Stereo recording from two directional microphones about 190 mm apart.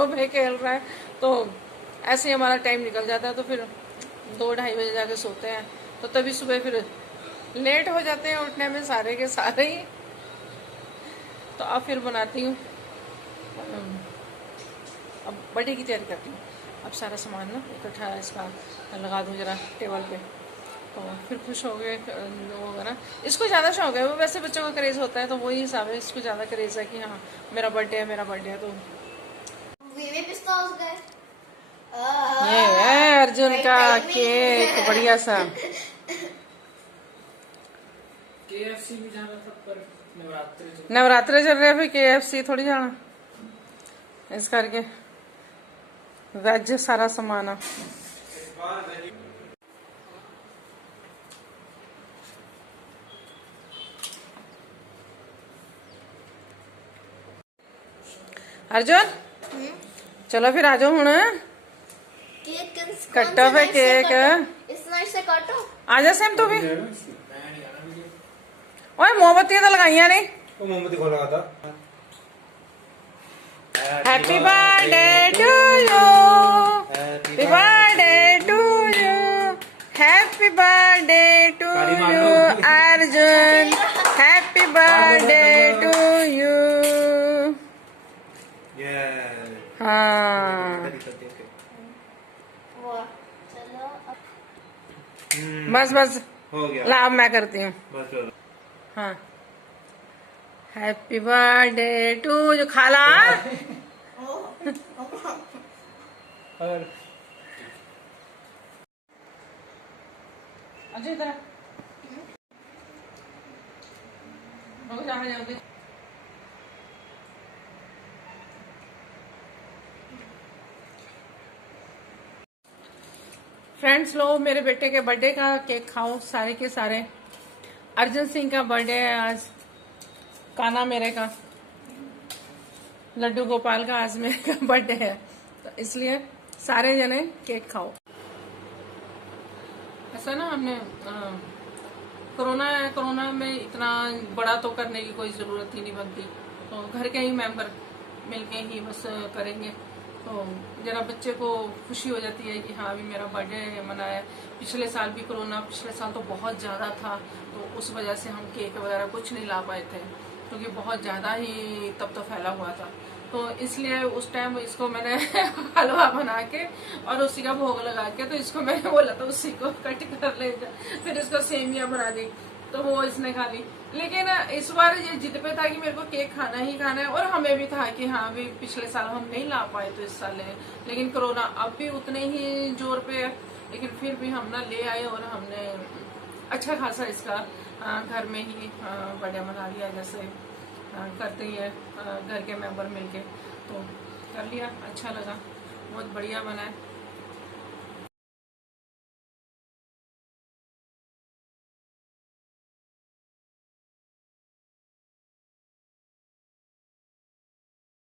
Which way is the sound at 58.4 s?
5° left (ahead or behind).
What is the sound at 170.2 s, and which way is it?
A woman's voice, 5° left (ahead or behind).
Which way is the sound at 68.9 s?
10° left (ahead or behind).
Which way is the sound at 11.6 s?
5° left (ahead or behind).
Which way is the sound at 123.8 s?
10° left (ahead or behind).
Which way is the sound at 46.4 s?
10° left (ahead or behind).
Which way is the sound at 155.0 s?
5° left (ahead or behind).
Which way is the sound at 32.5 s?
5° left (ahead or behind).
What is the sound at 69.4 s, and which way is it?
A woman's voice, 5° left (ahead or behind).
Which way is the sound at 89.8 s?
15° left (ahead or behind).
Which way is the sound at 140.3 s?
Centre (ahead or behind).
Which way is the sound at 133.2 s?
5° left (ahead or behind).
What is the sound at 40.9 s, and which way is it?
A woman's voice, 5° left (ahead or behind).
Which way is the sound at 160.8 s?
Centre (ahead or behind).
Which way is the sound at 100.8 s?
5° left (ahead or behind).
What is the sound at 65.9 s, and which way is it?
A woman's voice, 5° left (ahead or behind).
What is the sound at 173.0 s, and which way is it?
A woman's voice, 5° left (ahead or behind).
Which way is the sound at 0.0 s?
5° left (ahead or behind).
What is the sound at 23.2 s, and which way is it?
A woman's voice, 10° left (ahead or behind).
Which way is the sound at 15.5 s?
10° left (ahead or behind).